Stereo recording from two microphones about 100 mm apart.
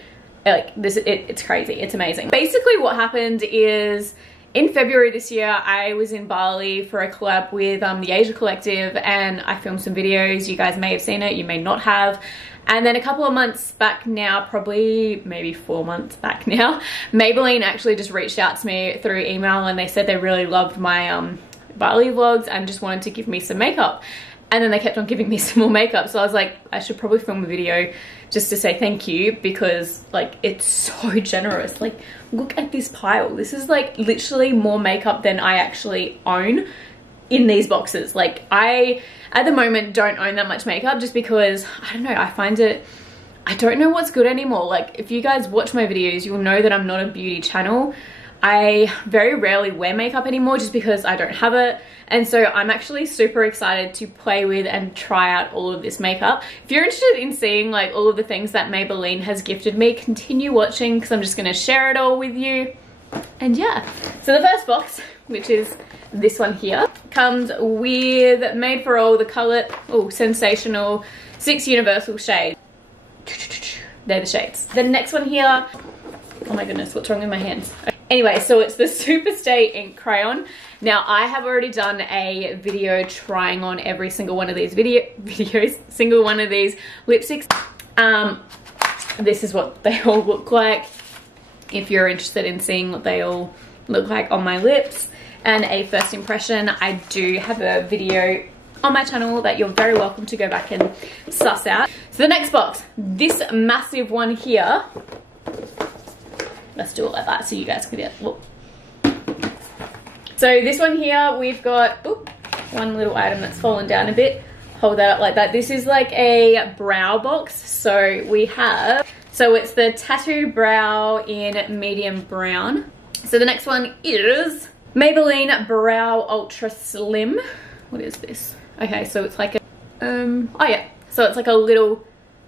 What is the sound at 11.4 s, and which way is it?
A woman's voice, 10° left (ahead or behind).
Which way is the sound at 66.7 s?
5° right (ahead or behind).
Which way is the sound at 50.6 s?
Centre (ahead or behind).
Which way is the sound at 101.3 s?
Centre (ahead or behind).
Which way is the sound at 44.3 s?
Centre (ahead or behind).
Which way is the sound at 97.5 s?
15° left (ahead or behind).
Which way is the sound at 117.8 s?
15° left (ahead or behind).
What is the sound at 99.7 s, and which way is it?
Speech, 15° left (ahead or behind).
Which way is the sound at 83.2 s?
5° right (ahead or behind).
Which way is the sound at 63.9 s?
15° left (ahead or behind).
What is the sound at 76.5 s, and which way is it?
Speech, 10° right (ahead or behind).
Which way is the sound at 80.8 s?
5° right (ahead or behind).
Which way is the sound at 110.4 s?
10° left (ahead or behind).